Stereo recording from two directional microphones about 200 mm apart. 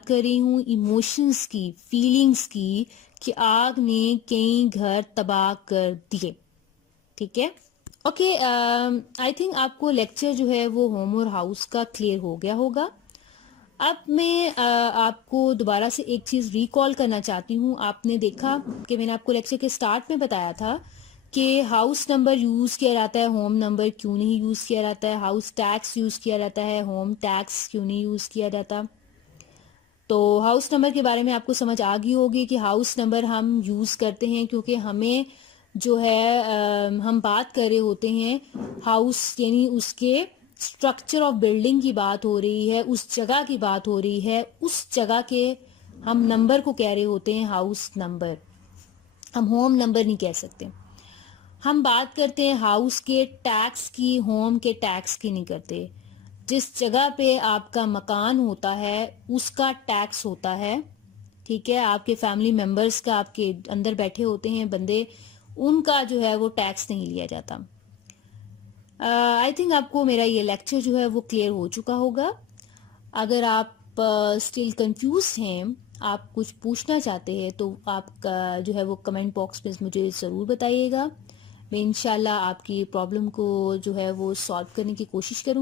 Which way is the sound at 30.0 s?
30° left (ahead or behind).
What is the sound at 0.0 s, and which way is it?
A woman's voice, 35° left (ahead or behind).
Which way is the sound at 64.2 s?
30° left (ahead or behind).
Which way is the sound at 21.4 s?
30° left (ahead or behind).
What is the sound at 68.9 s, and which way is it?
A woman's voice, 30° left (ahead or behind).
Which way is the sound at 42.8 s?
25° left (ahead or behind).